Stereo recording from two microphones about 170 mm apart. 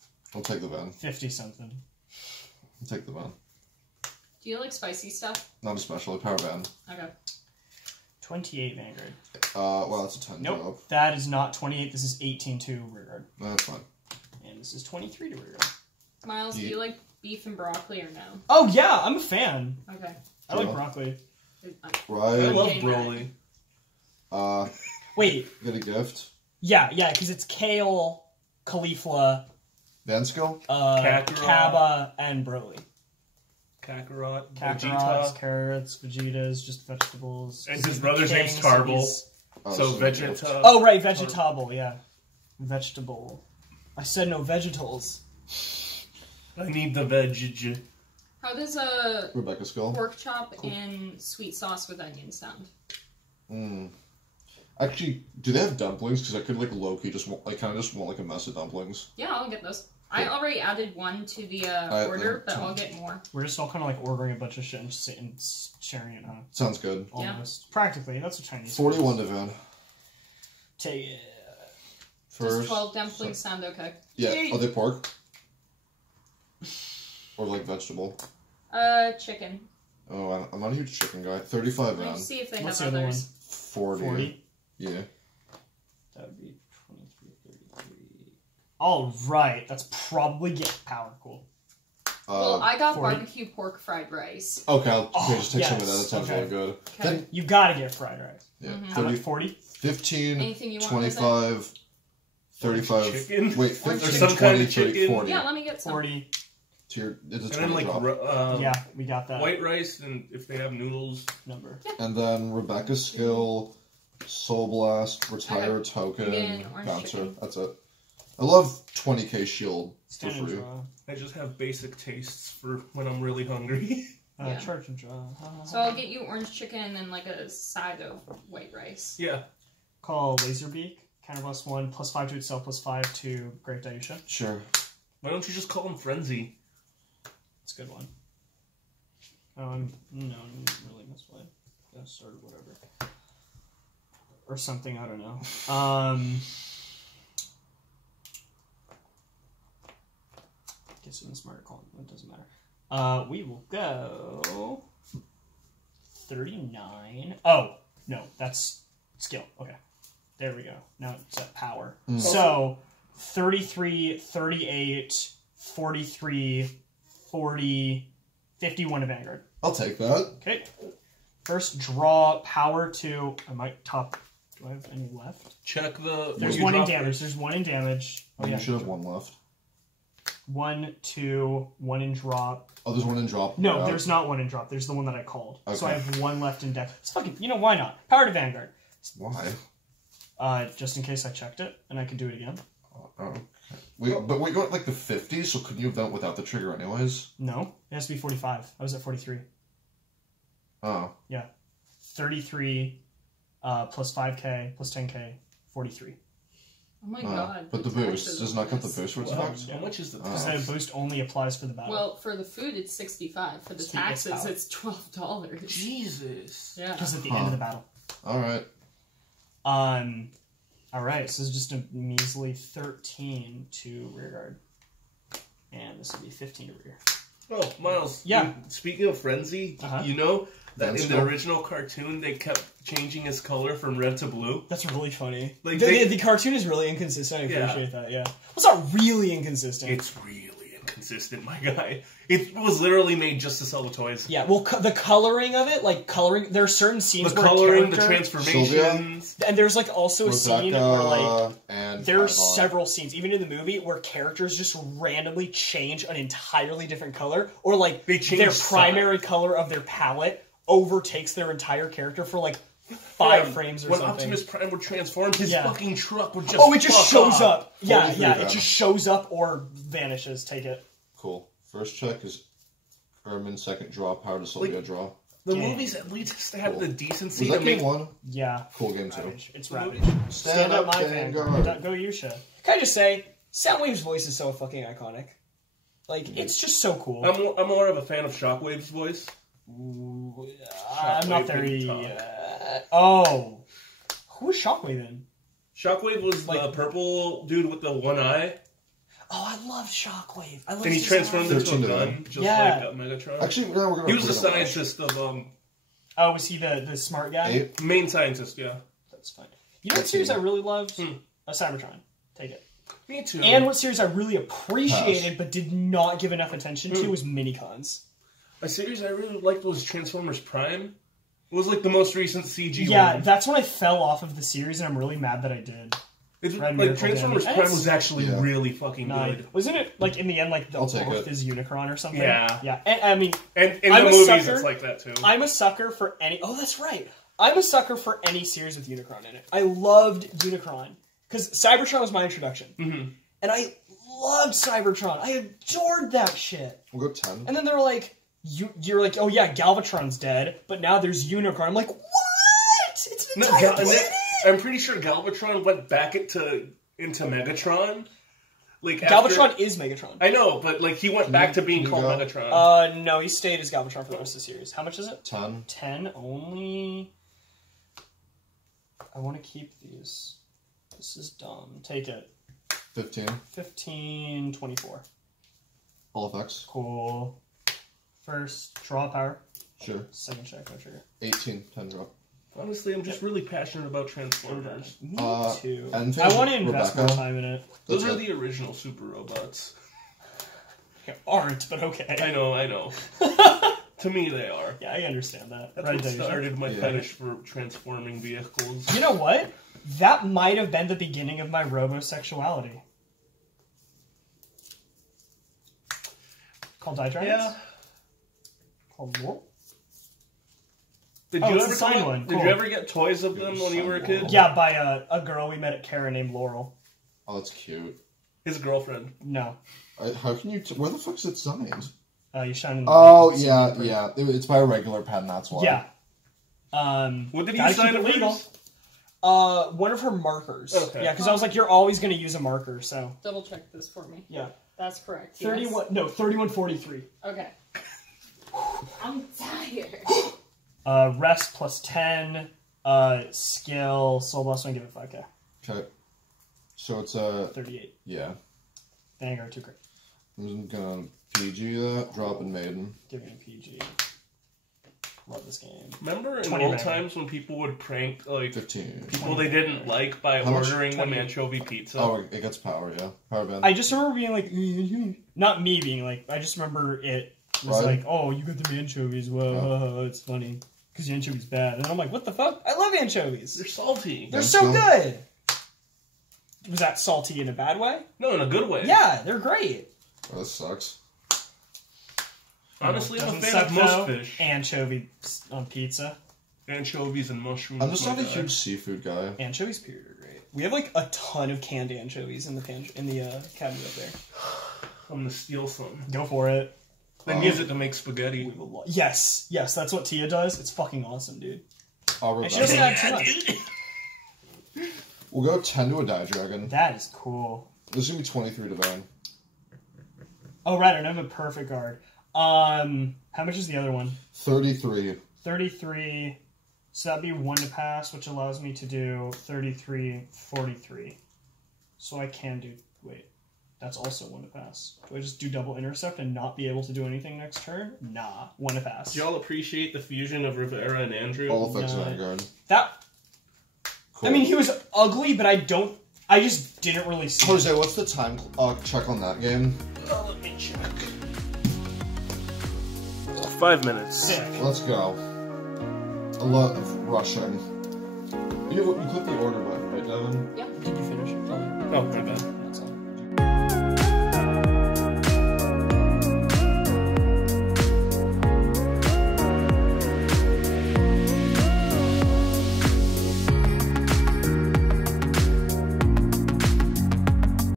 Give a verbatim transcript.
I'll take the van. Fifty something. I'll take the van. Do you like spicy stuff? Not especially. Power van. Okay. Twenty-eight Vanguard. Uh, well, that's a ten. Nope, job. That is not twenty-eight. This is eighteen to rearguard. That's fine. And this is twenty-three to rearguard. Miles, yeah. Do you like beef and broccoli or no? Oh yeah, I'm a fan. Okay. I yeah. like broccoli. Right. I love broccoli. Uh, wait. Get a gift. Yeah, yeah, because it's kale, caulifla, Vanskill, uh, Kaba, and broccoli. Kakarot, Kakarot, carrots, Vegetas, just vegetables. And his brother's name's Tarble. Oh, so Vegeta. Oh right, vegetable, yeah. Vegetable. I said no vegetals. I need the veg. How does a Rebecca Skull pork chop cool. in sweet sauce with onions sound? Mm. Actually, do they have dumplings? Because I could like low-key just want, I kind of just want like a mess of dumplings. Yeah, I'll get those. I already added one to the uh, I, order, but I'll get more. We're just all kind of like ordering a bunch of shit and, just and sharing it, huh? Sounds good. Almost. Yeah. Practically, that's what Chinese forty-one to van. Take it. First, Does twelve dumplings so, sound okay? Yeah. Are they pork? Or like vegetable? Uh, chicken. Oh, I'm not a huge chicken guy. thirty-five van. Let's see if they What's have the others. forty. forty? Yeah. That would be twenty-three, thirty-three. All right, that's probably get power. Cool. Uh, well, I got forty. Barbecue pork fried rice. Okay, I'll oh, just take yes. some of that. That sounds okay. really good. Okay. Then, you gotta get fried rice. Yeah. Mm-hmm. How much? forty? fifteen, Anything you want twenty-five, thirty-five. Chicken? Wait, fifteen, some twenty, kind of thirty, forty. Yeah, let me get some. forty. To your, it's a and then like, uh, yeah, we got that. White rice, and if they have noodles. Number. Yeah. And then Rebecca Skill, Soul Blast, Retire okay. Token, Bouncer. Chicken. That's it. I love twenty K shield for free. I just have basic tastes for when I'm really hungry. uh, yeah. Charge and draw. So I'll get you orange chicken and then like a side of white rice. Yeah. Call Laserbeak. Counter plus one, plus five to itself, plus five to Great Dayusha. Sure. Why don't you just call him Frenzy? It's a good one. Um, no, really misplayed. Yes, or whatever. Or something, I don't know. Um... Guess it's smarter call. It doesn't matter. Uh, we will go thirty-nine. Oh no, that's skill. Okay, there we go. Now it's at power. Mm. So thirty-three, thirty-eight, forty-three, forty, fifty-one to Vanguard. I'll take that. Okay. First draw power to. I might top. Do I have any left? Check the. There's one in damage. First. There's one in damage. Oh, you yeah, should have one left. One, two, one in drop. Oh, there's one in drop? No, yeah. There's not one in drop. There's the one that I called. Okay. So I have one left in deck. It's fucking, you know, why not? Power to Vanguard. Why? Uh, just in case I checked it, and I could do it again. Oh, okay. We, but we got like the fifty, so couldn't you event without the trigger anyways? No, it has to be forty-five. I was at forty-three. Oh. Yeah. thirty-three, uh, plus five K, plus ten K, forty-three. Oh my uh, god. But the boost. Does not count the boost for its effects? How much is the boost? Because the boost only applies for the battle. Well, for the food, it's sixty-five. For the Sweet taxes, it's twelve dollars. Jesus. Yeah. Just at the huh. end of the battle. Alright. Um, Alright, so this is just a measly thirteen to rearguard. And this will be fifteen to rear. Oh, Miles. Yeah. You, speaking of Frenzy, uh-huh. you know that That's in the cool. original cartoon they kept changing his color from red to blue? That's really funny. Like the, they, the, the cartoon is really inconsistent. I yeah. appreciate that, yeah. Well, it's not really inconsistent. It's really inconsistent, my guy. It was literally made just to sell the toys. Yeah, well, co the coloring of it, like coloring, there are certain scenes the where coloring, the transformations. And there's like also a Rebecca scene where like, and there's Ivon. several scenes, even in the movie, where characters just randomly change an entirely different color, or like they their primary style. color of their palette overtakes their entire character for like five yeah, frames or when something. When Optimus Prime would transform, his yeah. fucking truck would just Oh, it just shows off. up. Yeah, yeah, it just shows up or vanishes. Take it. Cool. First check is Ermin, second draw, power to Sylvia like, draw. The yeah. movies at least have cool. the decency Was that to game make... one? Yeah. Cool game two. Ravage. It's Ravage. Stand, Stand up, my Vanguard. Go Yusha. Can I just say, Soundwave's voice is so fucking iconic. Like, it's just so cool. I'm more, I'm more of a fan of Shockwave's voice. Ooh, Shockwave I'm not very... Uh, oh. Who was Shockwave then? Shockwave was like, the purple dude with the one eye. Oh, I love Shockwave. I love and he transformed into a gun, just yeah. like Megatron. Actually, no, we're gonna he was the scientist of... um. Oh, was he the, the smart guy? Eight. Main scientist, yeah. That's fine. You know what series I really loved? Hmm. Uh, Cybertron. Take it. Me too. And what series I really appreciated Pass. but did not give enough attention hmm. to was Minicons. A series I really liked was Transformers Prime. It was like the most recent C G yeah, one. Yeah, that's when I fell off of the series, and I'm really mad that I did. It, like, Transformers Prime was actually yeah. really fucking no, good. Wasn't it, like, in the end, like, the Earth is Unicron or something? Yeah. Yeah, and, I mean... And in I'm the movies, sucker, it's like that, too. I'm a sucker for any... Oh, that's right. I'm a sucker for any series with Unicron in it. I loved Unicron. Because Cybertron was my introduction. Mm-hmm. And I loved Cybertron. I adored that shit. We'll go ten. And then they were like... You, you're like, oh yeah, Galvatron's dead, but now there's Unicron. I'm like, what? It's an entire no, planet? I'm pretty sure Galvatron went back into into Megatron. Like Galvatron after, is Megatron. I know, but like he went back to being called go? Megatron. Uh, no, he stayed as Galvatron for the rest of the series. How much is it? Ten. Ten only. I want to keep these. This is dumb. Take it. Fifteen. Fifteen. Twenty-four. All effects. Cool. First, draw power. Sure. Second check, no trigger. eighteen, ten drop. Honestly, I'm just really passionate about Transformers. Me uh, too. And I want to invest Rebecca. more time in it. Those That's are it. the original Super Robots. They aren't, but okay. I know, I know. To me, they are. Yeah, I understand that. That's right what started my yeah. fetish for transforming vehicles. You know what? That might have been the beginning of my robosexuality. Called Die Dragons? Yeah. Called what? Did oh, you ever sign one? Did cool. you ever get toys of them when you were a kid? Yeah, by a, a girl we met at Kara named Laurel. Oh, that's cute. His girlfriend. No. I, how can you... T where the fuck's it signed? Uh, you shine in the Oh, yeah, yeah. It, it's by a regular pen, that's why. Yeah. Um, what did you sign it legal? Uh, one of her markers. Okay. Yeah, because I was like, you're always going to use a marker, so... Double check this for me. Yeah. That's correct. thirty-one... Yes. No, thirty-one forty-three. Okay. I'm tired. Uh, rest plus ten, uh, skill, soul blast, I'm gonna give it five K. Okay. So it's a... Uh, thirty-eight. Yeah. Vanguard, two crit. I'm gonna P G that, drop in Maiden. Give me a P G. Love this game. Remember in old times when people would prank, like, fifteen. People they didn't like by How ordering them anchovy pizza? Oh, it gets power, yeah. Power band. I just remember being like, not me being like, I just remember it. It was right. like, oh, you got the anchovies. Well, oh. it's funny. Because the anchovies bad. And I'm like, what the fuck? I love anchovies. They're salty. They're so good. Was that salty in a bad way? No, in a good way. Yeah, they're great. Oh, this sucks. Honestly, I'm a fan of most fish. Anchovies on pizza. Anchovies and mushrooms. I'm just not a huge seafood guy. Anchovies, period, are great. We have like a ton of canned anchovies in the pan in the uh, cabinet up there. I'm gonna steal some. Go for it. Then um, use it to make spaghetti. Yes, yes, that's what Tia does. It's fucking awesome, dude. And she doesn't add too much. We'll go ten to a Die Dragon. That is cool. This is gonna be twenty-three to Van. Oh right, I don't have a perfect guard. Um, how much is the other one? Thirty-three. Thirty-three. So that'd be one to pass, which allows me to do thirty-three, forty-three. So I can do. Wait. That's also one to pass. Do I just do double intercept and not be able to do anything next turn? Nah, one to pass. Do y'all appreciate the fusion of Rivera and Andrew? All effects nah. Vanguard. That. Cool. I mean, he was ugly, but I don't. I just didn't really see. Jose, it. What's the time uh, check on that game? Uh, let me check. Five minutes. Sick. Let's go. A lot of rushing. You, you click the order button, right, Devin? Yeah. Did you finish it? Oh, my bad.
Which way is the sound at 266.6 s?
40° left (ahead or behind).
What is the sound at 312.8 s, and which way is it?
Speech, 65° left (ahead or behind).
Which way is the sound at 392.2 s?
60° left (ahead or behind).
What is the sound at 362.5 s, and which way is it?
Speech, 35° left (ahead or behind).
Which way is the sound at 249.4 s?
40° left (ahead or behind).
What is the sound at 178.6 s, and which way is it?
Speech, 35° right (ahead or behind).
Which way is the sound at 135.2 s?
60° left (ahead or behind).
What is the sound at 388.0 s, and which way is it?
Speech, 60° left (ahead or behind).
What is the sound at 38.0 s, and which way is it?
Speech, 60° left (ahead or behind).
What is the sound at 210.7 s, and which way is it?
Speech, 30° left (ahead or behind).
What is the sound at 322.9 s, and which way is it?
Speech, 30° left (ahead or behind).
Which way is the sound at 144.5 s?
25° left (ahead or behind).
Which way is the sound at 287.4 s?
65° left (ahead or behind).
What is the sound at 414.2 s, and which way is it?
Speech, 35° left (ahead or behind).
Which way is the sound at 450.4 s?
35° right (ahead or behind).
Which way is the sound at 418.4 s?
60° left (ahead or behind).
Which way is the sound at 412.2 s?
60° left (ahead or behind).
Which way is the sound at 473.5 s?
60° left (ahead or behind).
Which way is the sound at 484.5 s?
35° left (ahead or behind).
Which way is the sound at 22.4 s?
60° left (ahead or behind).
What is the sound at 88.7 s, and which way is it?
Speech, 30° left (ahead or behind).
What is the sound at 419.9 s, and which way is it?
Speech, 35° right (ahead or behind).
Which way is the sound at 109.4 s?
65° left (ahead or behind).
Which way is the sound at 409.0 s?
30° left (ahead or behind).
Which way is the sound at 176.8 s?
30° left (ahead or behind).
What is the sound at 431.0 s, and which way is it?
Speech, 35° left (ahead or behind).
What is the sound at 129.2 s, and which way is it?
Speech, 65° left (ahead or behind).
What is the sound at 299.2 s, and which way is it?
Speech, 30° left (ahead or behind).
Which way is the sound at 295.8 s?
65° left (ahead or behind).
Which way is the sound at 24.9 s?
65° left (ahead or behind).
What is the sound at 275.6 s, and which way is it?
Speech, 60° left (ahead or behind).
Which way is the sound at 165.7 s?
25° left (ahead or behind).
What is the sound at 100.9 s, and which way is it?
Speech, 35° right (ahead or behind).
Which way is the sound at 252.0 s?
30° left (ahead or behind).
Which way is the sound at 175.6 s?
65° left (ahead or behind).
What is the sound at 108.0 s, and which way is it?
Speech, 65° left (ahead or behind).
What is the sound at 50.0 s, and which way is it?
Speech, 20° left (ahead or behind).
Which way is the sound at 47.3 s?
60° left (ahead or behind).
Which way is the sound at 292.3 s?
35° left (ahead or behind).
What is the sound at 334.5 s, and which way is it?
Speech, 65° left (ahead or behind).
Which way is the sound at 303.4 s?
35° right (ahead or behind).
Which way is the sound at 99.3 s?
25° left (ahead or behind).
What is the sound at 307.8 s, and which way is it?
Speech, 65° left (ahead or behind).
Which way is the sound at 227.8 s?
60° left (ahead or behind).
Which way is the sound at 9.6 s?
35° right (ahead or behind).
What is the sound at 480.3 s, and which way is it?
Speech, 35° right (ahead or behind).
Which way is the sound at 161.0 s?
30° left (ahead or behind).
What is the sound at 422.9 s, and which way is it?
Speech, 30° right (ahead or behind).